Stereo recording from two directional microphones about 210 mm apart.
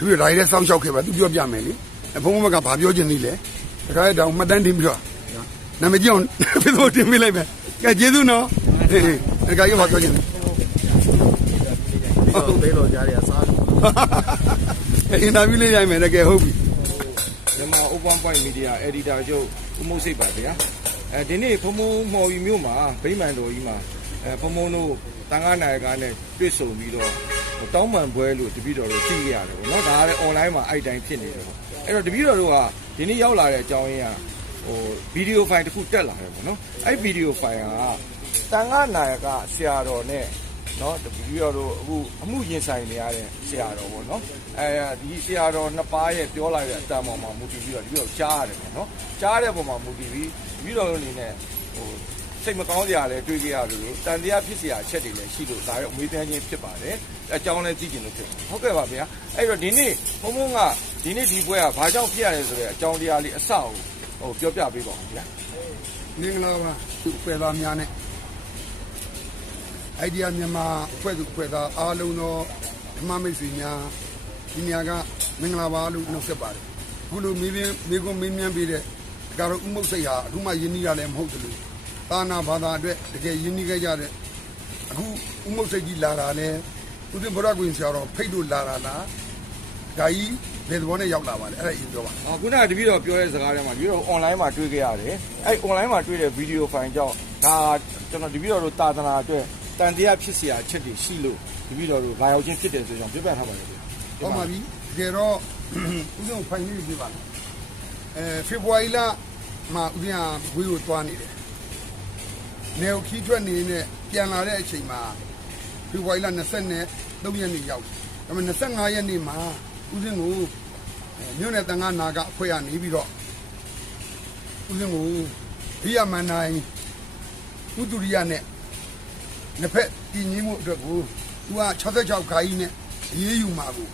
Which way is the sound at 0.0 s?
5° right (ahead or behind).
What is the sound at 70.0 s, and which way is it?
A man's voice, centre (ahead or behind).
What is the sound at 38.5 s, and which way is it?
Speech, 15° right (ahead or behind).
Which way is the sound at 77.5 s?
Centre (ahead or behind).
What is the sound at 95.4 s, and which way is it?
Speech, 10° left (ahead or behind).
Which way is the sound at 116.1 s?
Centre (ahead or behind).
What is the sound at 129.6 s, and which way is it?
Speech, centre (ahead or behind).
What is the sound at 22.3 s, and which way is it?
Speech, 50° right (ahead or behind).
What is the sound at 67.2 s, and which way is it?
Speech, 10° left (ahead or behind).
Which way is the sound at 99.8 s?
45° right (ahead or behind).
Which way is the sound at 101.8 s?
50° right (ahead or behind).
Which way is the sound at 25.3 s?
55° right (ahead or behind).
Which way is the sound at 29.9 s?
50° right (ahead or behind).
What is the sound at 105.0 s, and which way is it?
Speech, centre (ahead or behind).